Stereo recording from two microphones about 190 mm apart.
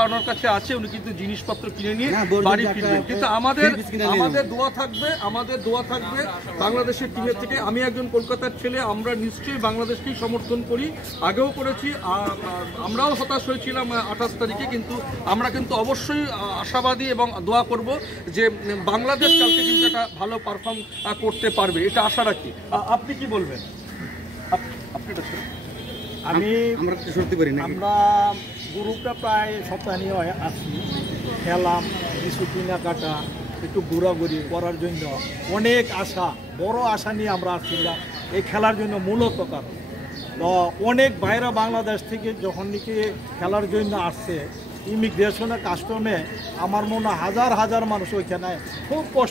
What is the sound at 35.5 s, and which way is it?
A man's voice, centre (ahead or behind).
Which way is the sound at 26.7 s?
60° right (ahead or behind).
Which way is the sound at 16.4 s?
5° left (ahead or behind).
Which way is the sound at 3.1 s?
5° left (ahead or behind).